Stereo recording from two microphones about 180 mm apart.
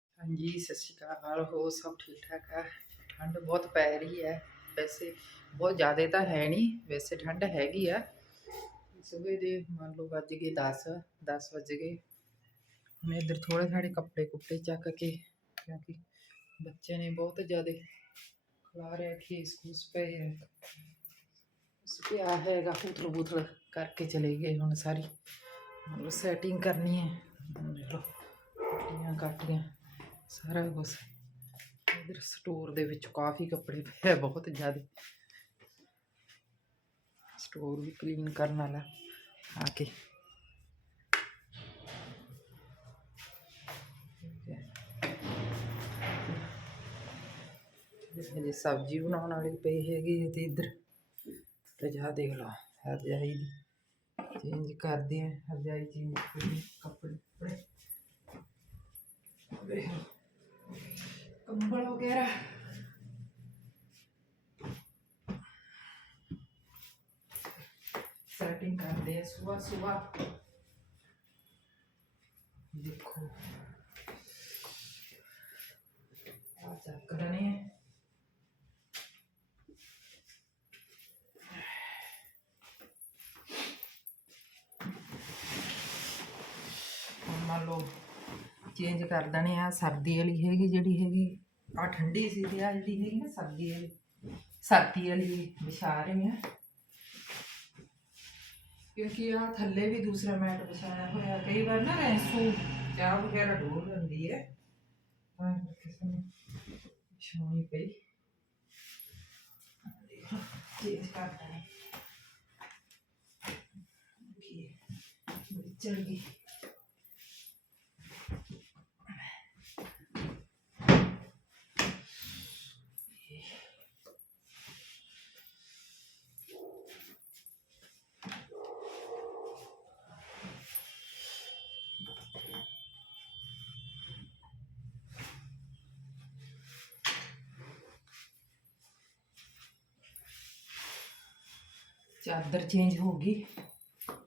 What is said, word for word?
ਹਾਂਜੀ ਸਤਿ ਸ਼੍ਰੀ ਅਕਾਲ। ਹੋ ਸਭ ਠੀਕ ਠਾਕ ਆ। ਠੰਡ ਬਹੁਤ ਪੈ ਰਹੀ ਹੈ, ਵੈਸੇ ਬਹੁਤ ਜ਼ਿਆਦਾ ਤਾਂ ਹੈ ਨਹੀਂ, ਵੈਸੇ ਠੰਡ ਹੈਗੀ ਆ। ਸਵੇਰ ਦੇ ਮੰਨ ਲਓ ਵੱਜ ਗਏ ਦਸ ਦਸ ਵੱਜ ਗਏ। ਹੁਣ ਇੱਧਰ ਥੋੜ੍ਹੇ ਸਾਡੇ ਕੱਪੜੇ ਕੁੱਪੜੇ ਚੱਕ ਕੇ, ਕਿਉਂਕਿ ਬੱਚੇ ਨੇ ਬਹੁਤ ਜ਼ਿਆਦਾ ਖਿਲਾਰਿਆ, ਖੇਸ ਖੂਸ ਪਏ ਹੈ, ਪਿਆ ਹੈਗਾ, ਉਥਲ ਬੂਥਲ ਕਰਕੇ ਚਲੇ ਗਏ। ਹੁਣ ਸਾਰੀ ਮਤਲਬ ਸੈਟਿੰਗ ਕਰਨੀ ਹੈ। ਦੇਖ ਲਓ ਕੱਟੀਆਂ ਕਾਟੀਆਂ ਸਾਰਾ ਕੁਛ। ਇੱਧਰ ਸਟੋਰ ਦੇ ਵਿੱਚ ਕਾਫੀ ਕੱਪੜੇ ਪਏ, ਬਹੁਤ ਜ਼ਿਆਦਾ। ਸਟੋਰ ਵੀ ਕਲੀਨ ਕਰਨ ਵਾਲਾ ਆ ਕੇ। ਹਜੇ ਸਬਜ਼ੀ ਬਣਾਉਣ ਵਾਲੀ ਪਈ ਹੈਗੀ। ਅਤੇ ਇੱਧਰ ਰਜਾ ਦੇਖ ਲਓ, ਰਜਾਈ ਦੀ ਚੇਂਜ ਕਰਦੇ ਆ, ਰਜਾਈ ਚੇਂਜ ਕਰਨੀ, ਕੱਪੜੇ ਕੱਪੜੇ ਕੰਬਲ ਵਗੈਰਾ। ਸੈਟਿੰਗ ਕਰਦੇ ਆ ਸੁਬਹ ਸੁਬਹ। ਦੇਖੋ ਆ ਚੱਕ ਲੈਣੇ ਆ। ਮੰਨ ਲਓ ਚੇਂਜ ਕਰ ਦੇਣੇ ਆ। ਸਰਦੀ ਵਾਲੀ ਹੈਗੀ ਜਿਹੜੀ ਹੈਗੀ ਆ, ਠੰਡੀ ਸੀ, ਤੇ ਆ ਜਿਹੜੀ ਹੈਗੀ ਨਾ ਸਰਦੀ ਵਾਲੀ, ਸਰਦੀ ਵਾਲੀ ਵਿਛਾ ਰਹੇ ਆ। ਕਿਉਂਕਿ ਆ ਥੱਲੇ ਵੀ ਦੂਸਰਾ ਮੈਟ ਵਿਛਾਇਆ ਹੋਇਆ, ਕਈ ਵਾਰ ਨਾ ਰੈਂਸੂ ਚਾਹ ਵਗੈਰਾ ਡੋਲ ਜਾਂਦੀ ਹੈ, ਤਾਂ ਕਿਸੇ ਨੂੰ ਵਿਛਾਉਣੀ ਪਈ। ਚੇਂਜ ਕਰ ਦੇਣੇ। ਚਲ ਗਈ ਚਾਦਰ ਚੇਂਜ ਹੋ ਗਈ।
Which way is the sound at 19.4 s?
35° left (ahead or behind).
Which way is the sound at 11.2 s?
5° left (ahead or behind).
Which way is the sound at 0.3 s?
5° right (ahead or behind).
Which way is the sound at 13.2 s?
15° right (ahead or behind).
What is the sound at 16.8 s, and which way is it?
Speech, 40° left (ahead or behind).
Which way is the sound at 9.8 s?
15° left (ahead or behind).